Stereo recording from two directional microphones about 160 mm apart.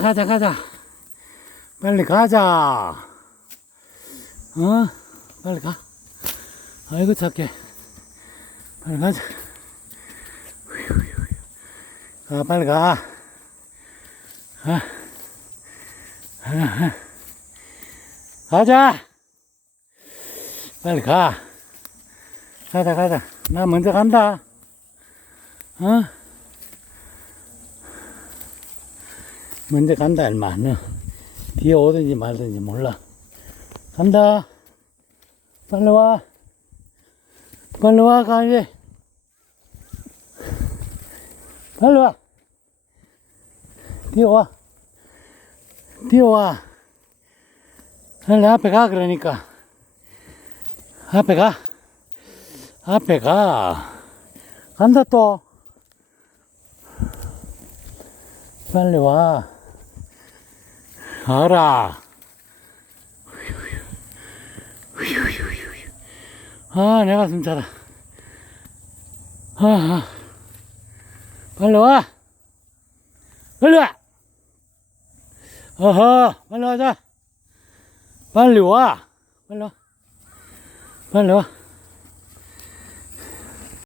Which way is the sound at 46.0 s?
20° left (ahead or behind).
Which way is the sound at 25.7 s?
5° left (ahead or behind).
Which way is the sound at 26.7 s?
10° left (ahead or behind).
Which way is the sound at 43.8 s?
35° left (ahead or behind).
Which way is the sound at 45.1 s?
10° left (ahead or behind).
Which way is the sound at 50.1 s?
5° left (ahead or behind).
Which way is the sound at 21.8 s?
25° left (ahead or behind).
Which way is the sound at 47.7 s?
5° left (ahead or behind).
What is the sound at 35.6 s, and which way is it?
Speech, 55° left (ahead or behind).